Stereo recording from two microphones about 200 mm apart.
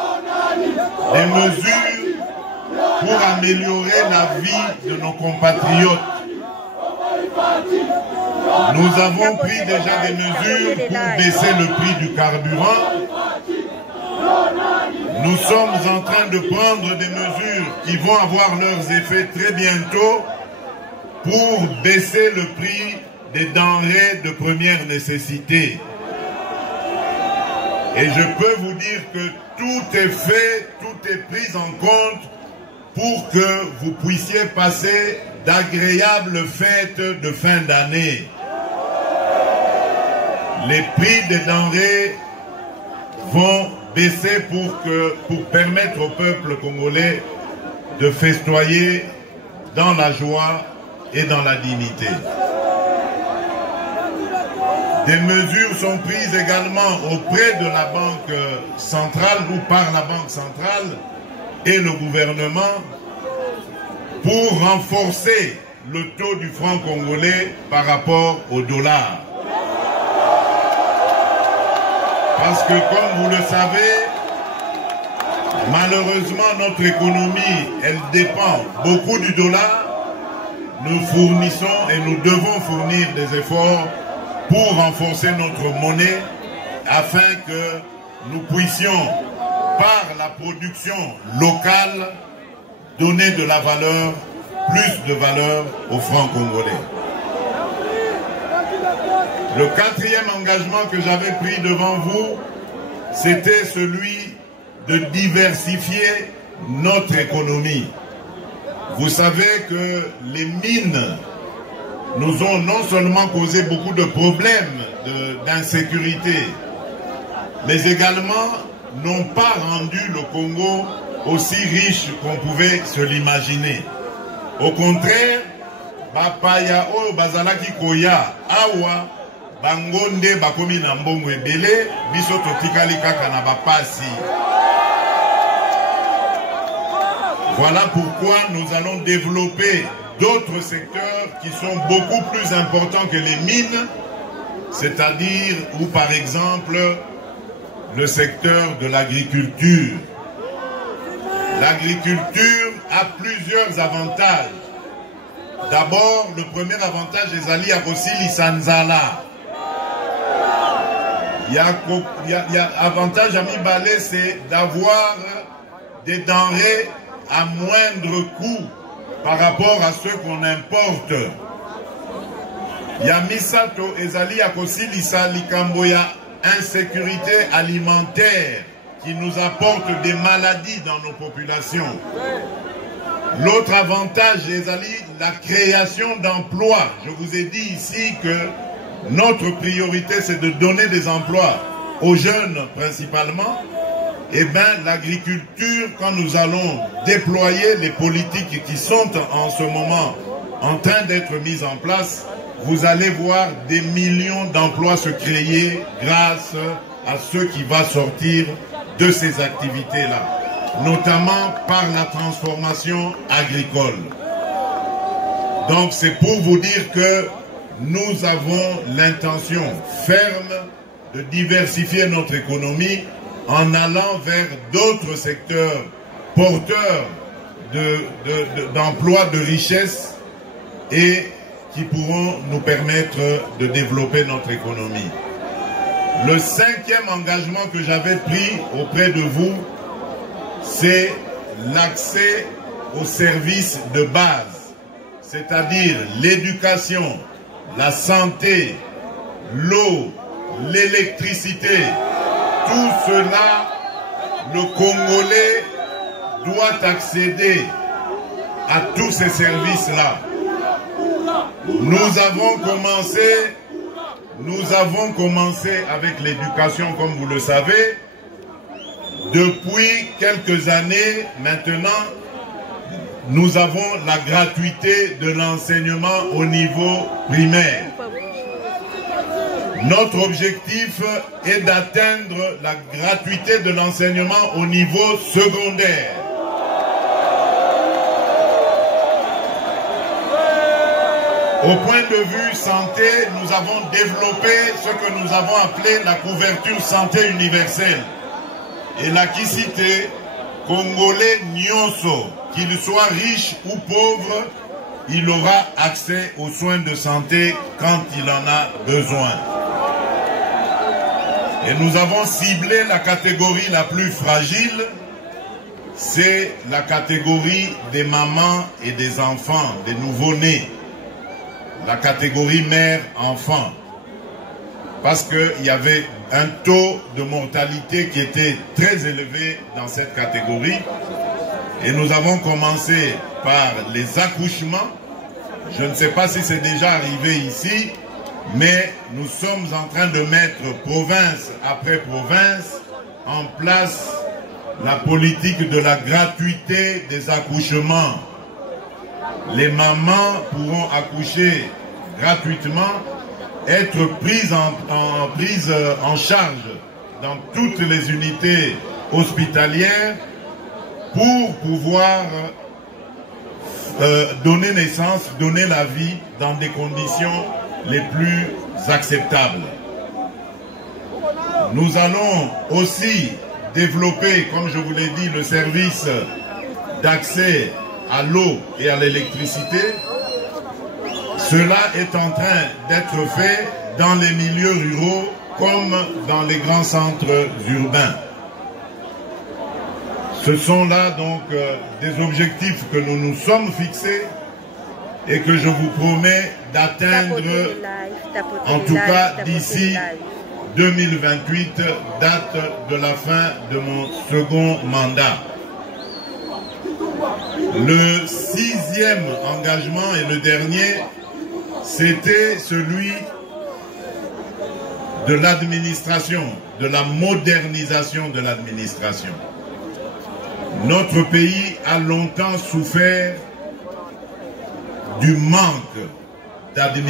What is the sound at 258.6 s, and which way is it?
A man's voice, 45° right (ahead or behind).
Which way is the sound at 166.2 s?
45° right (ahead or behind).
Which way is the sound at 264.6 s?
45° right (ahead or behind).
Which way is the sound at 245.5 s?
50° right (ahead or behind).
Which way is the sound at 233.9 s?
45° right (ahead or behind).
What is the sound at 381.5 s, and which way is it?
A man's voice, 50° right (ahead or behind).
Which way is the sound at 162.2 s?
50° right (ahead or behind).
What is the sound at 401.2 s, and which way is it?
A man's voice, 45° right (ahead or behind).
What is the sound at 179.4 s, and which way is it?
A man's voice, 50° right (ahead or behind).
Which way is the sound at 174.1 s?
45° right (ahead or behind).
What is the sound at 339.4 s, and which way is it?
A man's voice, 50° right (ahead or behind).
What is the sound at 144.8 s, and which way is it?
A man's voice, 45° right (ahead or behind).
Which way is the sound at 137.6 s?
50° right (ahead or behind).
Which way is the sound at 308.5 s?
55° right (ahead or behind).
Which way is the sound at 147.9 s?
45° right (ahead or behind).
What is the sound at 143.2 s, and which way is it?
A man's voice, 45° right (ahead or behind).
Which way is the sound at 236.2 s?
45° right (ahead or behind).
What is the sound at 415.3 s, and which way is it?
Speech, 45° right (ahead or behind).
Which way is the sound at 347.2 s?
50° right (ahead or behind).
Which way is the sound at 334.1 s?
50° right (ahead or behind).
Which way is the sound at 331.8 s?
45° right (ahead or behind).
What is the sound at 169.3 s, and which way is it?
A man's voice, 50° right (ahead or behind).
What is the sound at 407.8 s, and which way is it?
Speech, 45° right (ahead or behind).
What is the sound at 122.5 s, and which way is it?
A man's voice, 50° right (ahead or behind).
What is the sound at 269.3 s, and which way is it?
A man's voice, 45° right (ahead or behind).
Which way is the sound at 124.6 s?
50° right (ahead or behind).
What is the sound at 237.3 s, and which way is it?
A man's voice, 50° right (ahead or behind).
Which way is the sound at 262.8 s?
45° right (ahead or behind).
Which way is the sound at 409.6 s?
45° right (ahead or behind).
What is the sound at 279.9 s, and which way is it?
A man's voice, 45° right (ahead or behind).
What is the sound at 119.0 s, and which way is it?
A man's voice, 35° right (ahead or behind).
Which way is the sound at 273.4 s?
45° right (ahead or behind).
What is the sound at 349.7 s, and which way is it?
A man's voice, 55° right (ahead or behind).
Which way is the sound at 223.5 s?
50° right (ahead or behind).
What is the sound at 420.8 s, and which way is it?
Speech, 45° right (ahead or behind).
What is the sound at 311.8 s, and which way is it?
A man's voice, 50° right (ahead or behind).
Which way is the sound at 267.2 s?
50° right (ahead or behind).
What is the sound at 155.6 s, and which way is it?
A man's voice, 50° right (ahead or behind).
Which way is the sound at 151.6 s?
50° right (ahead or behind).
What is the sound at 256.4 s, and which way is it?
A man's voice, 45° right (ahead or behind).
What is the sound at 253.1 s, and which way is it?
A man's voice, 50° right (ahead or behind).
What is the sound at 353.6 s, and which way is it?
A man's voice, 50° right (ahead or behind).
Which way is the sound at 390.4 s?
50° right (ahead or behind).